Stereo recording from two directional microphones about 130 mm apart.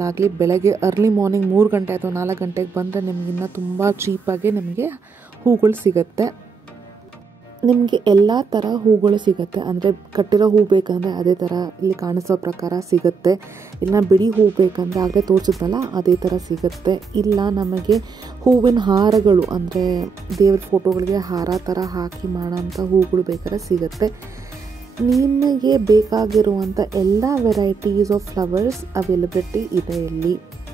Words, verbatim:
ಆಗಲಿ ಬೆಳಗ್ಗೆ early morning ಮೂರು ಗಂಟೆ ಅಥವಾ ನಾಲ್ಕು ಗಂಟೆಗೆ ಬಂದರೆ ನಿಮ್ಗೆ ಇನ್ನೂ ತುಂಬ ಚೀಪಾಗಿ ನಿಮಗೆ ಹೂಗಳು ಸಿಗುತ್ತೆ. ನಿಮಗೆ ಎಲ್ಲ ಥರ ಹೂಗಳು ಸಿಗುತ್ತೆ, ಅಂದರೆ ಕಟ್ಟಿರೋ ಹೂ ಬೇಕಂದರೆ ಅದೇ ಥರ ಇಲ್ಲಿ ಕಾಣಿಸೋ ಪ್ರಕಾರ ಸಿಗುತ್ತೆ, ಇಲ್ಲ ಬಿಡಿ ಹೂ ಬೇಕಂದರೆ ಆಗಲೇ ತೋರಿಸಿದ್ನಲ್ಲ ಅದೇ ಥರ ಸಿಗುತ್ತೆ. ಇಲ್ಲ ನಮಗೆ ಹೂವಿನ ಹಾರಗಳು ಅಂದರೆ ದೇವ್ರ ಫೋಟೋಗಳಿಗೆ ಹಾರ ಥರ ಹಾಕಿ ಮಾಡೋಂಥ ಹೂಗಳು ಬೇಕಾದ್ರೆ ಸಿಗುತ್ತೆ. ನಿಮಗೆ ಬೇಕಾಗಿರುವಂಥ ಎಲ್ಲ ವೆರೈಟೀಸ್ ಆಫ್ ಫ್ಲವರ್ಸ್ ಅವೈಲಬಿಲಿಟಿ ಇದೆ ಇಲ್ಲಿ.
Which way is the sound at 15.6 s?
25° right (ahead or behind).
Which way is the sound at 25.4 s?
30° right (ahead or behind).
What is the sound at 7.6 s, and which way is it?
A woman's voice, 35° right (ahead or behind).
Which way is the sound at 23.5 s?
25° right (ahead or behind).